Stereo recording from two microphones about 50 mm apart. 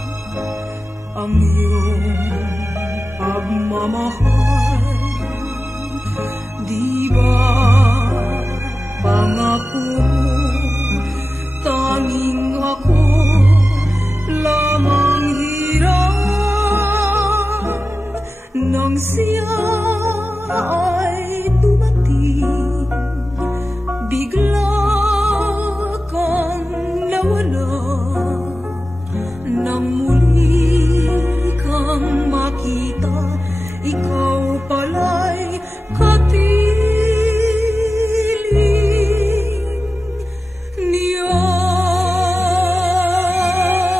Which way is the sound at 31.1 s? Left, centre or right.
Right.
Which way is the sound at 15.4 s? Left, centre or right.
Right.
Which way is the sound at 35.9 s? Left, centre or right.
Right.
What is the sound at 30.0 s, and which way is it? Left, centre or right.
Music, right.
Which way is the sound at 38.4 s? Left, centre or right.
Right.